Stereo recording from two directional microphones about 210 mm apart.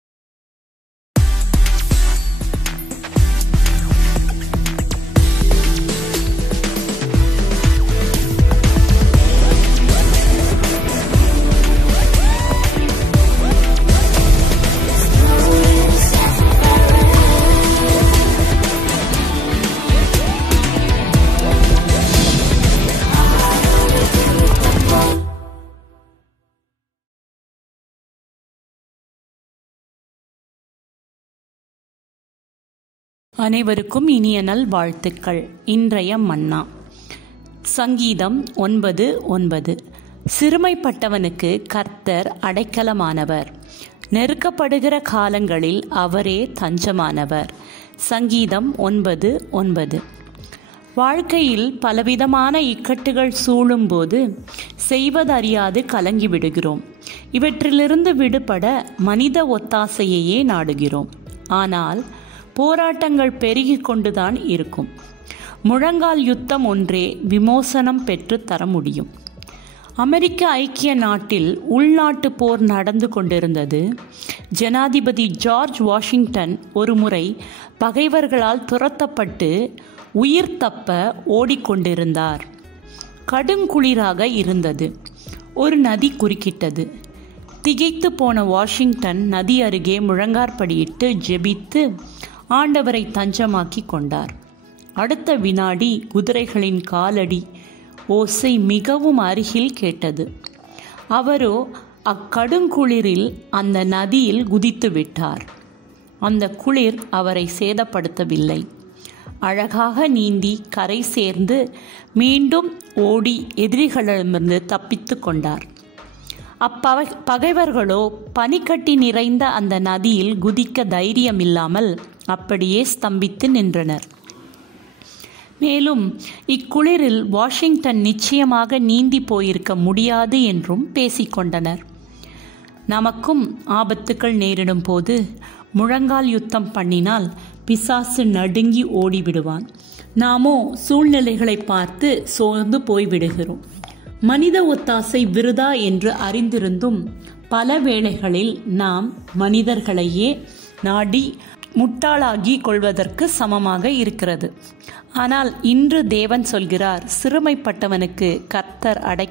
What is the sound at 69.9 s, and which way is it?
A woman's voice, 50° right (ahead or behind).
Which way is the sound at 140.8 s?
55° right (ahead or behind).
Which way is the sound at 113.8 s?
50° right (ahead or behind).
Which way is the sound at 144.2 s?
35° right (ahead or behind).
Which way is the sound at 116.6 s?
55° right (ahead or behind).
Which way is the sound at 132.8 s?
55° right (ahead or behind).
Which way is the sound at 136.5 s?
50° right (ahead or behind).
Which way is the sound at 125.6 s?
55° right (ahead or behind).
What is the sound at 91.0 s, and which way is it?
A woman's voice, 45° right (ahead or behind).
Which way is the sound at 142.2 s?
35° right (ahead or behind).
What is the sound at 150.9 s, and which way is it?
A woman's voice, 45° right (ahead or behind).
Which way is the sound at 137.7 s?
30° right (ahead or behind).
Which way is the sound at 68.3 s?
50° right (ahead or behind).